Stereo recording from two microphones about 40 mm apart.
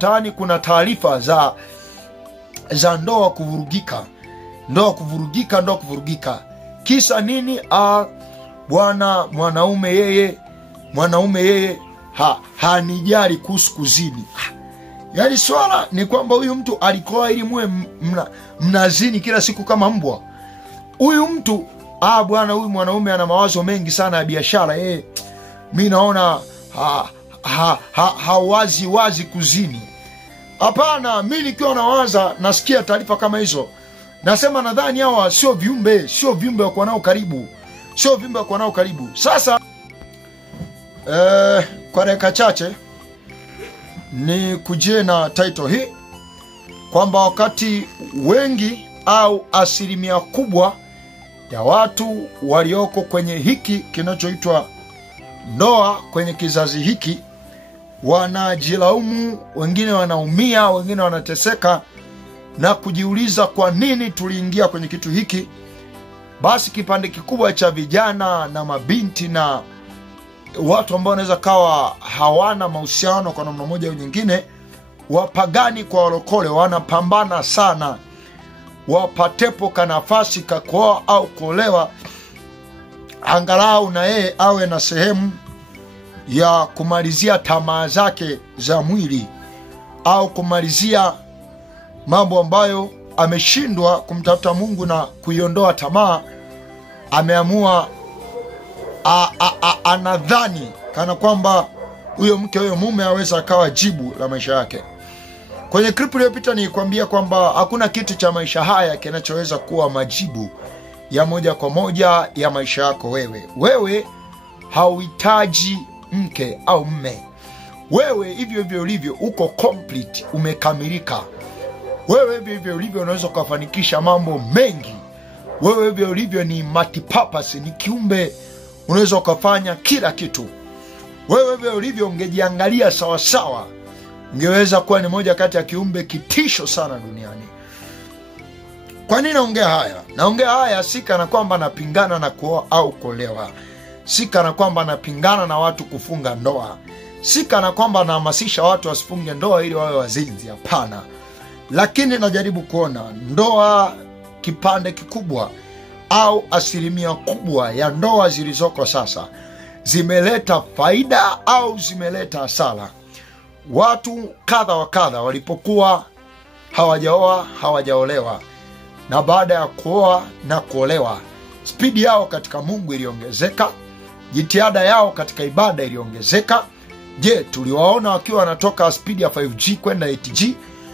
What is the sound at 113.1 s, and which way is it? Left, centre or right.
Speech, left.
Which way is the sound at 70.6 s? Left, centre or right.
Left.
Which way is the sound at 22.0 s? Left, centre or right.
Left.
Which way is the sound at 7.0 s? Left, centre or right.
Left.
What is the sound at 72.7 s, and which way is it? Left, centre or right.
Speech, left.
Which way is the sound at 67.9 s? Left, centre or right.
Left.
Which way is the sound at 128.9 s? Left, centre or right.
Left.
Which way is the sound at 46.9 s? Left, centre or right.
Left.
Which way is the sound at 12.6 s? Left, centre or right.
Left.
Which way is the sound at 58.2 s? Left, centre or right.
Left.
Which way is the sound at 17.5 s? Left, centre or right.
Left.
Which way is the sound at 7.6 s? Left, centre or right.
Left.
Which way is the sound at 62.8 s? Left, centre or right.
Left.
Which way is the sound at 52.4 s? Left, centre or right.
Left.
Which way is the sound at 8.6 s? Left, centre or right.
Left.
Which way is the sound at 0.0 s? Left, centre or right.
Left.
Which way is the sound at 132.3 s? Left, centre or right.
Left.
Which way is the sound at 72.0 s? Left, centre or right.
Left.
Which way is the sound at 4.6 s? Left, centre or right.
Centre.